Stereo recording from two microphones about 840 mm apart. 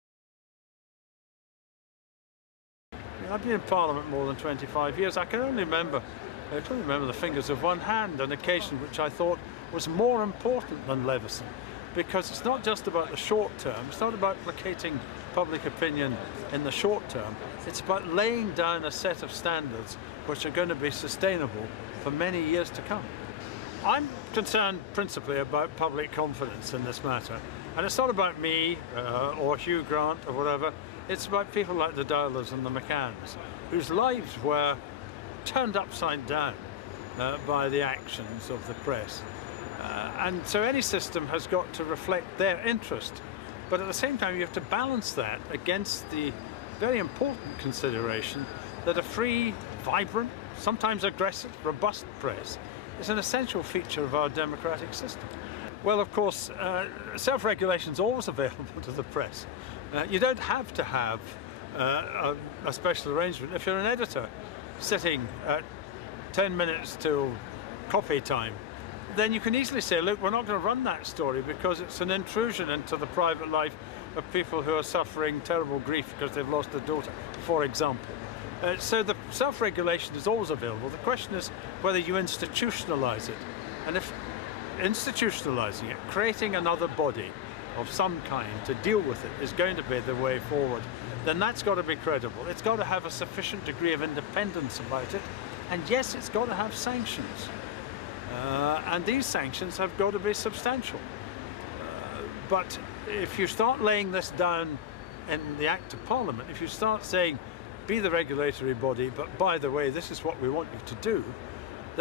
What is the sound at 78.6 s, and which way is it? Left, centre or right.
Speech, right.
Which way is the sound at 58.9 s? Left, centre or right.
Right.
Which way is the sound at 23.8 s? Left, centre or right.
Right.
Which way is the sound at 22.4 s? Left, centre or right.
Right.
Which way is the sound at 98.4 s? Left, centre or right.
Right.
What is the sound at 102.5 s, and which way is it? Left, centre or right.
Speech, right.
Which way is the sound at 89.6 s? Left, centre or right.
Right.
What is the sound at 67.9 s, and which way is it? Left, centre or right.
Speech, right.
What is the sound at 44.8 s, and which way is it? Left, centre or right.
Speech, right.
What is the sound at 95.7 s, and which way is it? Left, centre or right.
Speech, right.